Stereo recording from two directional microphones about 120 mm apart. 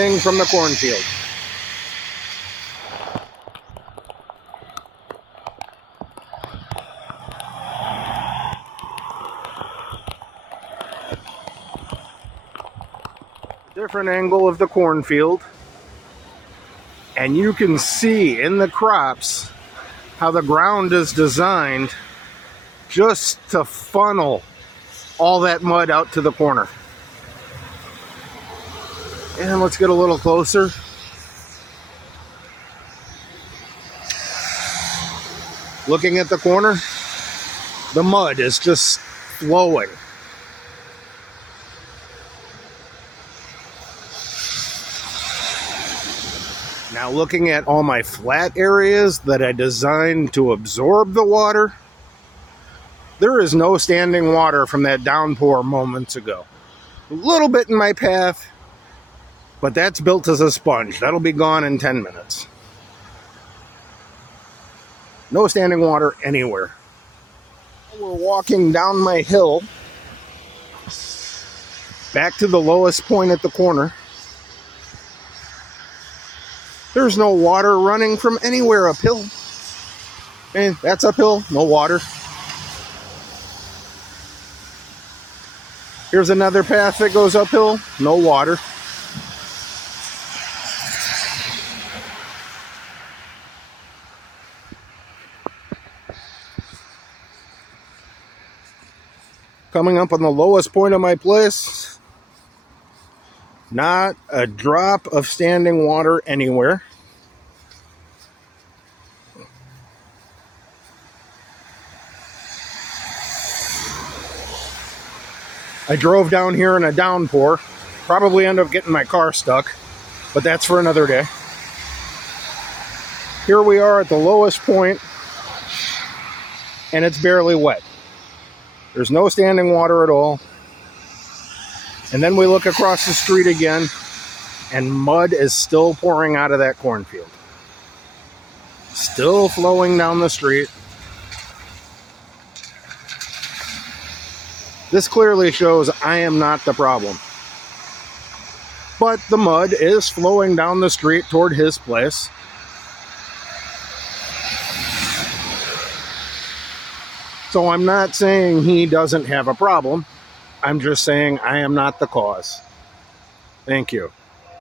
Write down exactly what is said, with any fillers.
from the cornfield. Different angle of the cornfield, and you can see in the crops how the ground is designed just to funnel all that mud out to the corner. And let's get a little closer. Looking at the corner, the mud is just flowing. Now looking at all my flat areas that I designed to absorb the water, there is no standing water from that downpour moments ago. A little bit in my path, but that's built as a sponge. That'll be gone in ten minutes. No standing water anywhere. We're walking down my hill, back to the lowest point at the corner. There's no water running from anywhere uphill. And that's uphill, no water. Here's another path that goes uphill, no water. Coming up on the lowest point of my place, not a drop of standing water anywhere. I drove down here in a downpour. Probably end up getting my car stuck, but that's for another day. Here we are at the lowest point, and it's barely wet. There's no standing water at all. And then we look across the street again, and mud is still pouring out of that cornfield. Still flowing down the street. This clearly shows I am not the problem. But the mud is flowing down the street toward his place. So I'm not saying he doesn't have a problem. I'm just saying I am not the cause. Thank you.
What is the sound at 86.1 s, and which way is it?
Speech, 10° right (ahead or behind).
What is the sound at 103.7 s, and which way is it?
Speech, centre (ahead or behind).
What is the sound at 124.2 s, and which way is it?
Speech, 15° left (ahead or behind).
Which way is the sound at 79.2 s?
40° left (ahead or behind).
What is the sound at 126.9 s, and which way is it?
Speech, 10° left (ahead or behind).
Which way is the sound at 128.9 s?
15° left (ahead or behind).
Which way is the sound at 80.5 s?
5° right (ahead or behind).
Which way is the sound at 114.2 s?
20° right (ahead or behind).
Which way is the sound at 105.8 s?
15° left (ahead or behind).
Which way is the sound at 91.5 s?
20° right (ahead or behind).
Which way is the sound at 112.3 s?
20° left (ahead or behind).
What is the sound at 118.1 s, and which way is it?
Speech, 10° right (ahead or behind).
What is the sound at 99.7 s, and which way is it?
Speech, 5° left (ahead or behind).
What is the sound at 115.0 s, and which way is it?
Speech, 5° right (ahead or behind).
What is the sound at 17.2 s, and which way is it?
Speech, 5° right (ahead or behind).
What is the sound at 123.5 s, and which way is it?
Speech, centre (ahead or behind).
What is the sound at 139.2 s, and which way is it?
Speech, 10° right (ahead or behind).